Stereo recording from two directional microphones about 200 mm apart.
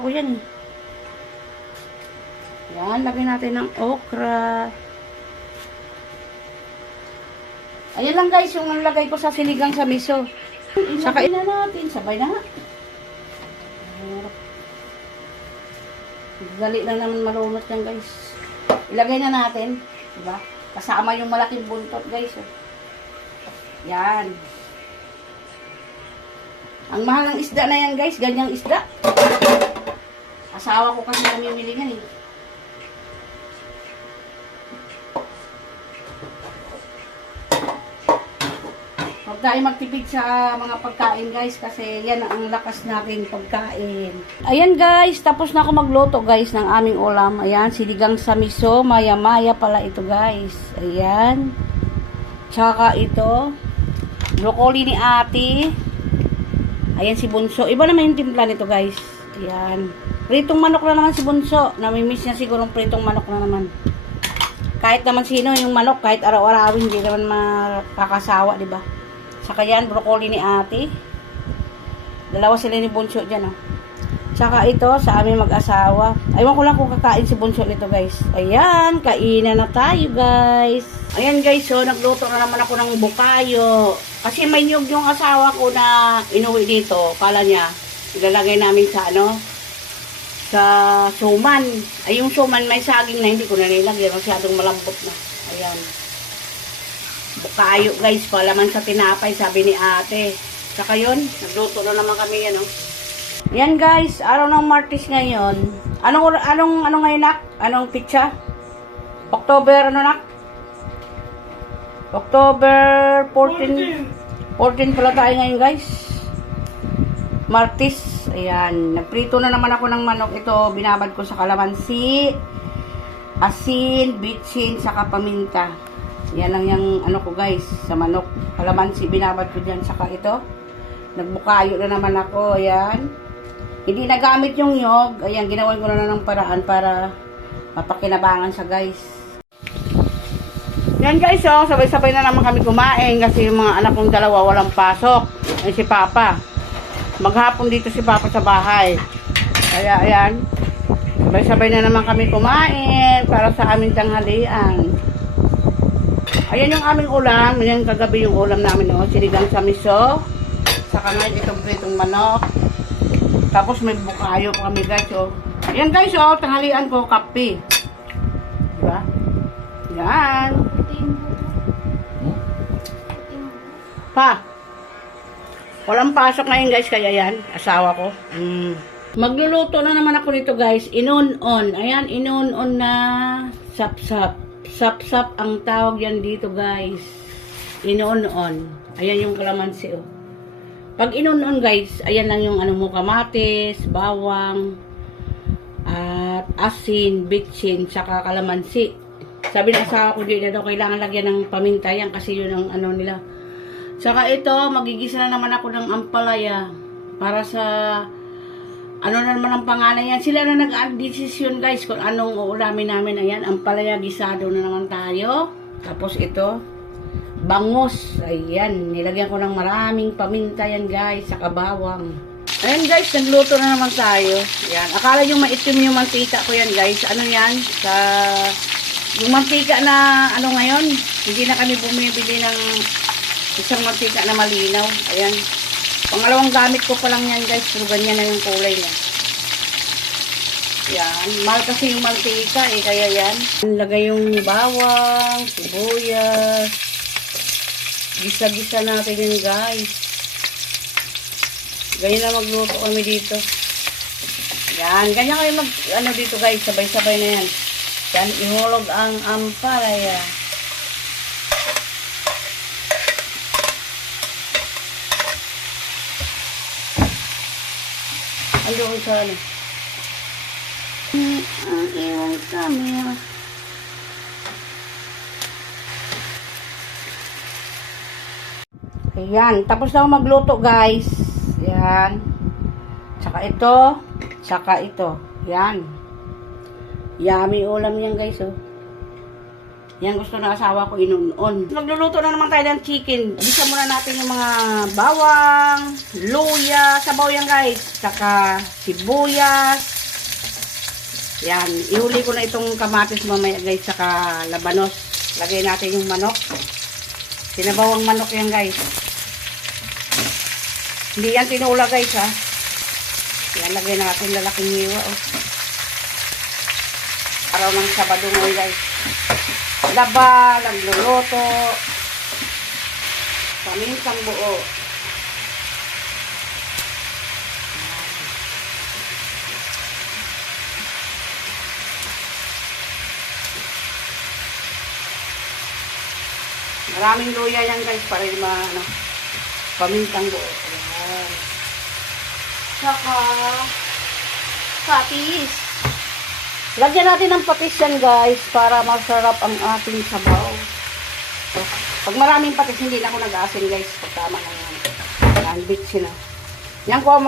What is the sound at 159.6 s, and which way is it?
Speech, 10° left (ahead or behind).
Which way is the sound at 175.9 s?
10° left (ahead or behind).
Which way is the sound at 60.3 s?
30° left (ahead or behind).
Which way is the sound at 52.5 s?
25° left (ahead or behind).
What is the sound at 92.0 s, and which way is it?
Speech, 35° left (ahead or behind).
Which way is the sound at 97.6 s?
40° left (ahead or behind).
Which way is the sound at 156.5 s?
10° left (ahead or behind).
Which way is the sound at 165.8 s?
5° left (ahead or behind).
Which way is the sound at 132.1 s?
20° left (ahead or behind).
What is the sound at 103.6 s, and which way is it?
A woman's voice, 15° left (ahead or behind).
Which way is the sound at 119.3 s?
15° left (ahead or behind).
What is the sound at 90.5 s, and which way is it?
Frying, 40° left (ahead or behind).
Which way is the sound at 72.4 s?
35° left (ahead or behind).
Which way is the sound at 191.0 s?
25° left (ahead or behind).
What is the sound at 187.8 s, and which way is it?
Speech, 35° left (ahead or behind).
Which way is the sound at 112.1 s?
10° left (ahead or behind).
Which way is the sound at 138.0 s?
25° left (ahead or behind).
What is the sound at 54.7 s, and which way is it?
A woman's voice, 30° left (ahead or behind).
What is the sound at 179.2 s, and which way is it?
Speech, 25° left (ahead or behind).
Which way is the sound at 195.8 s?
25° left (ahead or behind).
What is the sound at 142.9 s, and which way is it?
Speech, 5° left (ahead or behind).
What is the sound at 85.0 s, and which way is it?
Speech, 30° left (ahead or behind).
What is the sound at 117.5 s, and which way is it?
A woman's voice, 20° left (ahead or behind).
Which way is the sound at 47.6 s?
20° left (ahead or behind).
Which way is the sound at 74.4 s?
35° left (ahead or behind).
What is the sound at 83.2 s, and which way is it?
Speech, 35° left (ahead or behind).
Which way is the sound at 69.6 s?
35° left (ahead or behind).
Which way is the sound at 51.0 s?
25° left (ahead or behind).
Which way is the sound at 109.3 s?
15° left (ahead or behind).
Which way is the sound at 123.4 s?
20° left (ahead or behind).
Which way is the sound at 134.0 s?
25° left (ahead or behind).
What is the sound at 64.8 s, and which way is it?
A woman's voice, 35° left (ahead or behind).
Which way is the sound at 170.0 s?
10° left (ahead or behind).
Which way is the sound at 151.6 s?
5° left (ahead or behind).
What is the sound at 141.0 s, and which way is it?
Speech, 10° left (ahead or behind).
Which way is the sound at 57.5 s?
30° left (ahead or behind).